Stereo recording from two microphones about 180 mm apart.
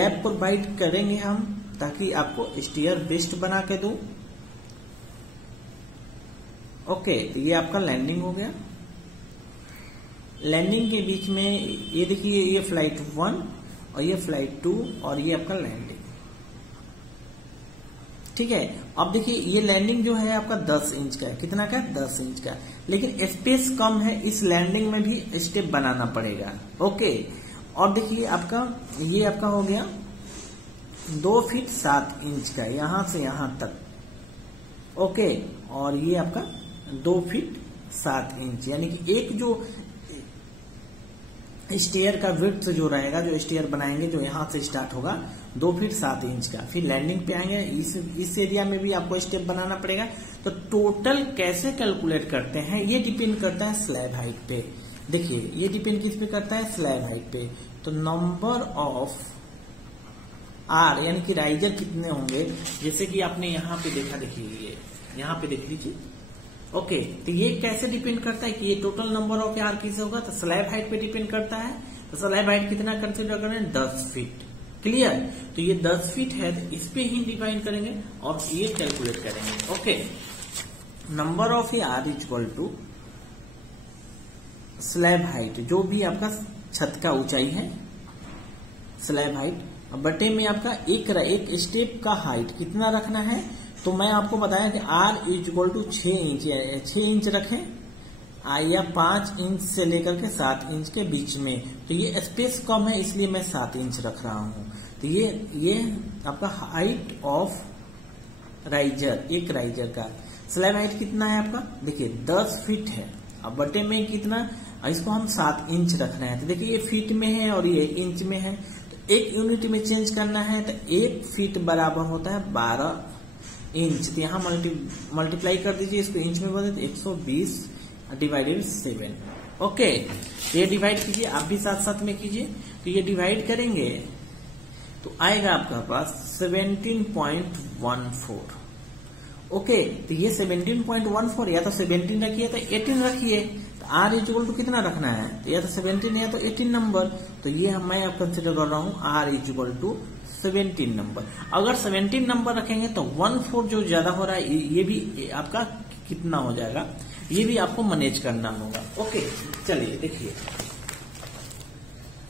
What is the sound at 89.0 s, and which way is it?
A man's voice, 20° left (ahead or behind).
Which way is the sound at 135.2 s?
15° left (ahead or behind).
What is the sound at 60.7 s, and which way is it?
A woman's voice, 20° left (ahead or behind).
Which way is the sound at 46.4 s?
15° left (ahead or behind).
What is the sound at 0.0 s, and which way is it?
A man's voice, 20° left (ahead or behind).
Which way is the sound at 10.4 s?
20° left (ahead or behind).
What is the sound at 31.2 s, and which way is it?
Speech, 15° left (ahead or behind).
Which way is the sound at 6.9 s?
15° left (ahead or behind).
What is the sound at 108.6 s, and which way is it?
A woman's voice, 15° left (ahead or behind).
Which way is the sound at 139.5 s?
15° left (ahead or behind).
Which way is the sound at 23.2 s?
15° left (ahead or behind).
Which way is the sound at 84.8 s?
20° left (ahead or behind).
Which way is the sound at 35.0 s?
15° left (ahead or behind).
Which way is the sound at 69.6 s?
15° left (ahead or behind).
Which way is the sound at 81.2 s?
15° left (ahead or behind).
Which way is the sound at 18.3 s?
20° left (ahead or behind).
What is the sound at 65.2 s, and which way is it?
A man's voice, 10° left (ahead or behind).